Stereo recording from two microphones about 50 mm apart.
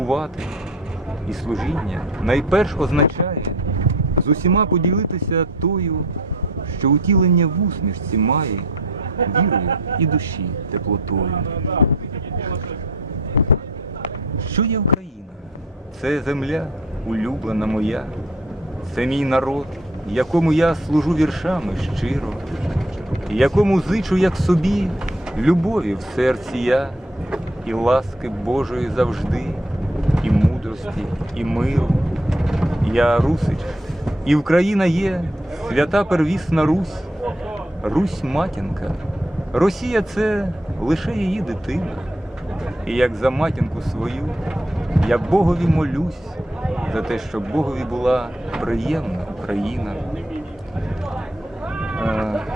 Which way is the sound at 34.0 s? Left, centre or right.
Centre.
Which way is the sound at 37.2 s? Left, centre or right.
Centre.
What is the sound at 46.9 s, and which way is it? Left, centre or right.
A man's voice, centre.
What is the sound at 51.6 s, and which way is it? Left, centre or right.
Music, centre.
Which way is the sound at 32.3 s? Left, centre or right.
Centre.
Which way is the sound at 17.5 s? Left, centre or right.
Centre.